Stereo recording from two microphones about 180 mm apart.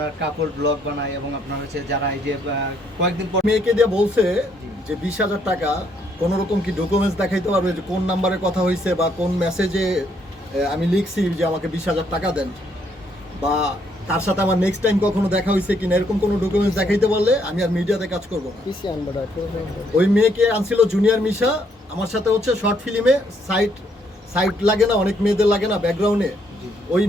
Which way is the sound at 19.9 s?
5° right (ahead or behind).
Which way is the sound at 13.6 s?
5° right (ahead or behind).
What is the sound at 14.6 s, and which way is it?
Speech, 5° right (ahead or behind).